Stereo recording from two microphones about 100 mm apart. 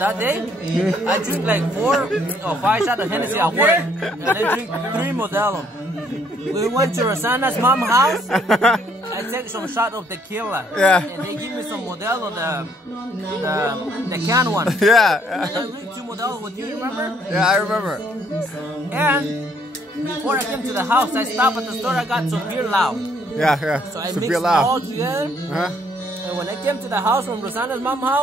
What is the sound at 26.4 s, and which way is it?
Speech, 25° right (ahead or behind).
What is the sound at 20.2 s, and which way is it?
Speech, 25° right (ahead or behind).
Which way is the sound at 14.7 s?
Centre (ahead or behind).